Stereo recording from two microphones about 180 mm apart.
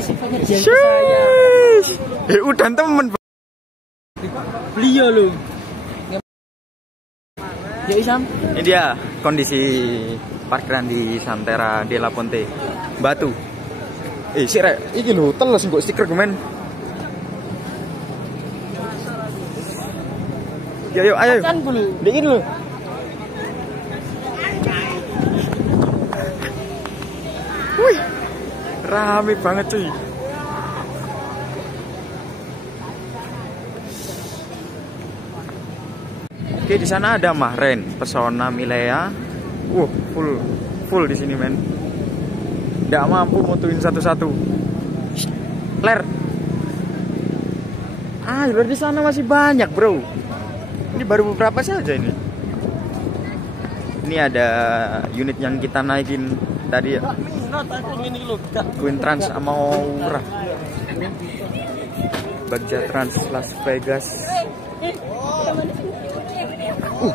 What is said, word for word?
Sheesh. Eh, udah temen. Beliau lu. Ya Isam. Ini dia kondisi parkiran di Santera Della Ponte Batu. Eh, sih rek, iki lho teles nggo stiker men. Yo yo ayo. Kan dulu. Dingin lho. Wih. Rame banget cuy. Oke, di sana ada Mahren, Pesona Milea. Wow, full full di sini men. Nggak mampu mutuin satu-satu. Ler. Ah, luar di sana masih banyak, bro. Ini baru beberapa saja ini. Ini ada unit yang kita naikin tadi ya. Queen Trans Amoura. Bagja Trans Las Vegas. Uh,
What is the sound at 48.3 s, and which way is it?
Speech, 10° right (ahead or behind).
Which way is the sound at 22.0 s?
25° right (ahead or behind).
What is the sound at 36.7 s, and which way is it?
Speech, centre (ahead or behind).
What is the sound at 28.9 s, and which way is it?
Speech, 10° right (ahead or behind).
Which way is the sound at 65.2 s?
45° left (ahead or behind).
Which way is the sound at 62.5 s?
10° right (ahead or behind).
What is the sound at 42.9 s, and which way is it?
Speech, 20° right (ahead or behind).